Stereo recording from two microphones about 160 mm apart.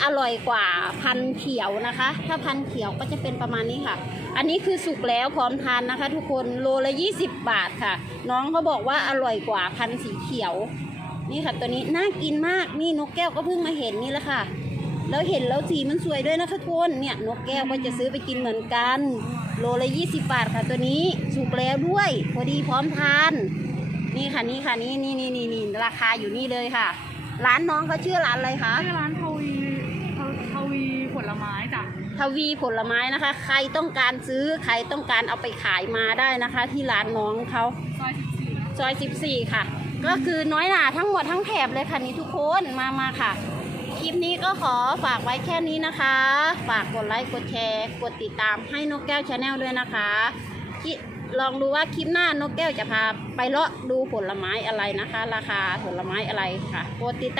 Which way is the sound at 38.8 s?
Centre (ahead or behind).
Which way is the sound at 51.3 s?
Centre (ahead or behind).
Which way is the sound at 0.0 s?
Centre (ahead or behind).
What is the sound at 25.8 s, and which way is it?
A woman's voice, 20° left (ahead or behind).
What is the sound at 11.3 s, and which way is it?
A woman's voice, centre (ahead or behind).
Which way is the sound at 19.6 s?
Centre (ahead or behind).